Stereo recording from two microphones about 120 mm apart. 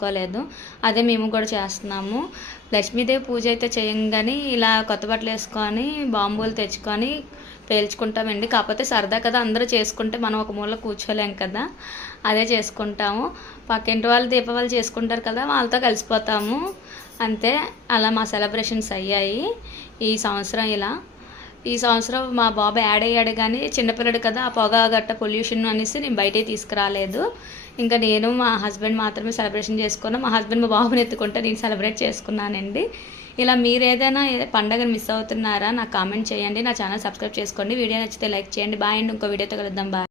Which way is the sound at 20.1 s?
20° left (ahead or behind).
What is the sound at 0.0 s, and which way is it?
A woman's voice, 25° left (ahead or behind).